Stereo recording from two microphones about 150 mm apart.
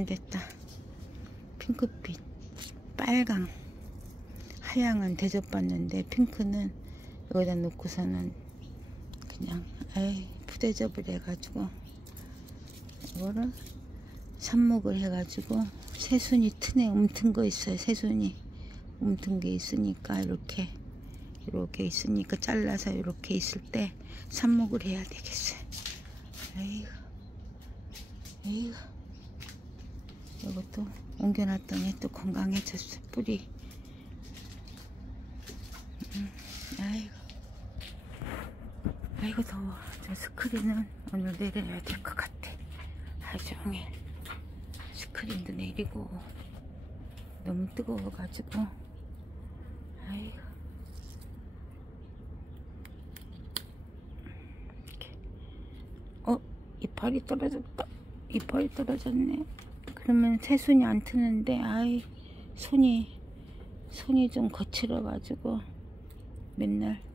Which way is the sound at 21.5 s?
15° right (ahead or behind).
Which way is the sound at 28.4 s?
30° right (ahead or behind).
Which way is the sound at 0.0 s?
20° right (ahead or behind).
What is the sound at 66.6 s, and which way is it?
Speech, 35° right (ahead or behind).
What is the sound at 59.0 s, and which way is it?
Speech, 35° right (ahead or behind).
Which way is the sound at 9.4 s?
30° right (ahead or behind).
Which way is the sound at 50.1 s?
20° right (ahead or behind).